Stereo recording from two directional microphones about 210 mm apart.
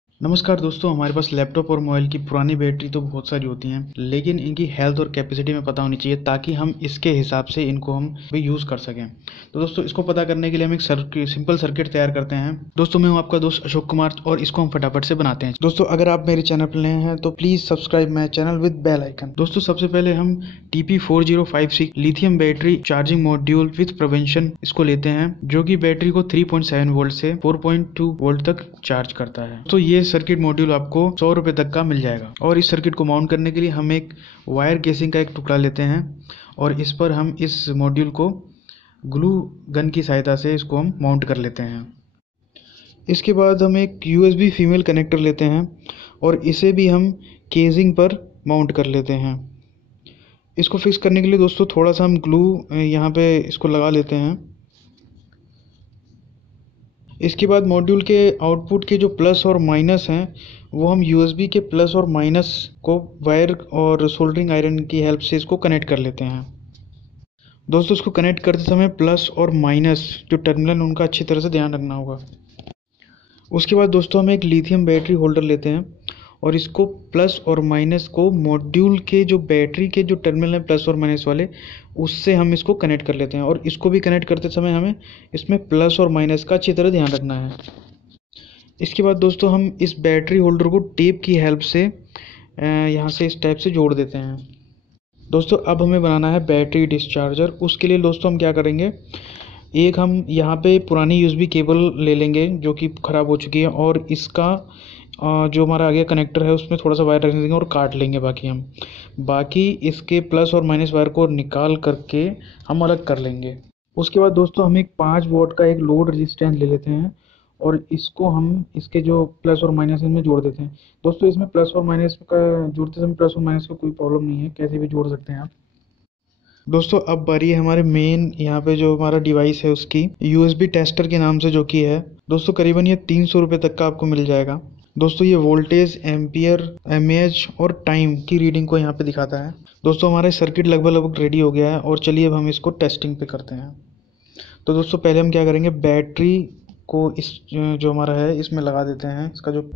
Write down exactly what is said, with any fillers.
नमस्कार दोस्तों, हमारे पास लैपटॉप और मोबाइल की पुरानी बैटरी तो बहुत सारी होती हैं, लेकिन इनकी हेल्थ और कैपेसिटी में पता होनी चाहिए ताकि हम इसके हिसाब से इनको हम भी यूज़ कर सकें। तो दोस्तों, इसको पता करने के लिए हम एक सर्किट सिंपल सर्किट तैयार करते हैं। दोस्तों, मैं हूं आपका दोस्त अशोक कुमार और इसको हम फटाफट से बनाते हैं। दोस्तों, अगर आप मेरे चैनल पर नए हैं तो please subscribe my channel with bell icon. दोस्तों, सबसे पहले हम T P four zero five six lithium battery charging module with prevention इसको लेते हैं, जो कि बैटरी को थ्री पॉइंट सेवन वोल्ट से फोर पॉइंट टू वोल्ट तक चार्ज करता है। तो ये सर्किट मॉड्यूल आपको सौ रुपए तक का मिल जाएगा। और इस सर्किट को माउंट करने के लिए हम एक वायर केसिंग का एक टुकड़ा लेते हैं और इस पर हम इस मॉड्यूल को ग्लू गन की सहायता से इसको हम माउंट कर लेते हैं। इसके बाद हम एक U S B female connector लेते हैं और इसे भी हम केसिंग पर माउंट कर लेते हैं। इसको फिक्स करने के लिए दोस्तों थोड़ा सा हम ग्लू यहाँ पे इसको लगा लेते हैं। इसके बाद मॉड्यूल के आउटपुट के जो प्लस और माइनस हैं वो हम यू एस बी के प्लस और माइनस को वायर और सोल्डरिंग आयरन की हेल्प से इसको कनेक्ट कर लेते हैं। दोस्तों, इसको कनेक्ट करते समय प्लस और माइनस जो टर्मिनल उनका अच्छी तरह से ध्यान रखना होगा। उसके बाद दोस्तों हम एक लिथियम बैटरी होल्डर लेते हैं और इसको प्लस और माइनस को मॉड्यूल के जो बैटरी के जो टर्मिनल हैं प्लस और माइनस वाले उससे हम इसको कनेक्ट कर लेते हैं। और इसको भी कनेक्ट करते समय हमें इसमें प्लस और माइनस का अच्छी तरह ध्यान रखना है। इसके बाद दोस्तों हम इस बैटरी होल्डर को टेप की हेल्प से यहाँ से इस टाइप से जोड़ देते हैं। दोस्तों, अब हमें बनाना है बैटरी डिस्चार्जर। उसके लिए दोस्तों हम क्या करेंगे, एक हम यहाँ पे पुरानी यू एस बी केबल ले लेंगे जो कि ख़राब हो चुकी है और इसका जो हमारा आगे कनेक्टर है उसमें थोड़ा सा वायर रख देंगे और काट लेंगे। बाकी हम बाकी इसके प्लस और माइनस वायर को निकाल करके हम अलग कर लेंगे। उसके बाद दोस्तों हम एक पाँच वोल्ट का एक लोड रेजिस्टेंस ले लेते हैं और इसको हम इसके जो प्लस और माइनस इनमें जोड़ देते हैं। दोस्तों, इसमें प्लस और माइनस का जोड़ते समय प्लस और माइनस का कोई प्रॉब्लम नहीं है, कैसे भी जोड़ सकते हैं आप। दोस्तों, अब बारी है हमारे मेन यहाँ पे जो हमारा डिवाइस है उसकी यू एस बी टेस्टर के नाम से जो कि है। दोस्तों, करीबन ये तीन सौ रुपये तक का आपको मिल जाएगा। दोस्तों, ये voltage, ampere, M A H और टाइम की रीडिंग को यहाँ पे दिखाता है। दोस्तों, हमारा सर्किट लगभग लगभग रेडी हो गया है और चलिए अब हम इसको टेस्टिंग पे करते हैं। तो दोस्तों, पहले हम क्या करेंगे, बैटरी को इस जो हमारा है इसमें लगा देते हैं। इसका जो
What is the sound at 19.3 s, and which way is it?
A man's voice, 40° left (ahead or behind).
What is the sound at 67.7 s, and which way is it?
Speech, 40° left (ahead or behind).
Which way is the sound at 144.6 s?
35° left (ahead or behind).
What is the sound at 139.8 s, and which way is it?
Speech, 40° left (ahead or behind).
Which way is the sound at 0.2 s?
30° left (ahead or behind).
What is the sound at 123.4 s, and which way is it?
Speech, 45° left (ahead or behind).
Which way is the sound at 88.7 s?
35° left (ahead or behind).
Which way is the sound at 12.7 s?
45° left (ahead or behind).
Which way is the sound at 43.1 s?
35° left (ahead or behind).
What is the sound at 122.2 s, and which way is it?
Speech, 15° left (ahead or behind).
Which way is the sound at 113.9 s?
35° left (ahead or behind).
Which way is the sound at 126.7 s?
35° left (ahead or behind).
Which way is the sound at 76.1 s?
50° left (ahead or behind).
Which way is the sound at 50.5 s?
40° left (ahead or behind).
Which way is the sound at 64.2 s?
35° left (ahead or behind).